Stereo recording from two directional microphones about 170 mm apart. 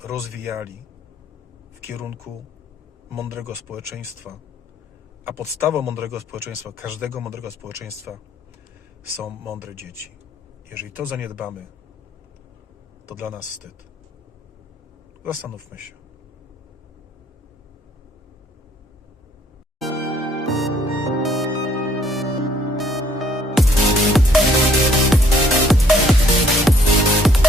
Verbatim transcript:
rozwijali w kierunku mądrego społeczeństwa. A podstawą mądrego społeczeństwa, każdego mądrego społeczeństwa są mądre dzieci. Jeżeli to zaniedbamy, to dla nas wstyd. Zastanówmy się.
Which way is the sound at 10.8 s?
10° right (ahead or behind).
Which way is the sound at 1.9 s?
10° right (ahead or behind).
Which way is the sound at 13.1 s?
10° right (ahead or behind).